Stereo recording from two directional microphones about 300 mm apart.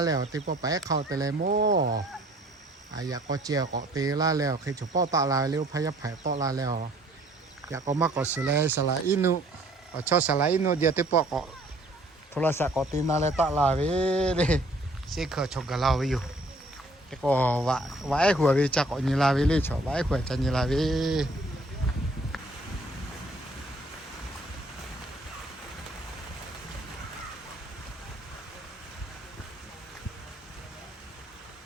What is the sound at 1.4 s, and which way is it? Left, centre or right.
Speech, right.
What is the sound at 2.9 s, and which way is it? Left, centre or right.
Speech, centre.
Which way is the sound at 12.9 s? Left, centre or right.
Right.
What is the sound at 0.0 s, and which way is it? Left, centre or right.
Speech, centre.